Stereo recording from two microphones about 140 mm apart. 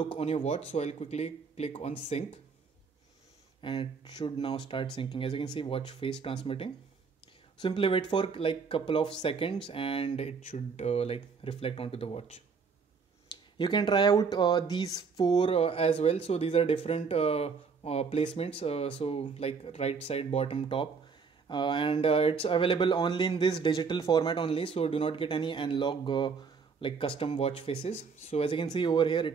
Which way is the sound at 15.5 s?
45° left (ahead or behind).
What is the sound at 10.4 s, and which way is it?
Speech, 70° left (ahead or behind).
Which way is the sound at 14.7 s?
30° left (ahead or behind).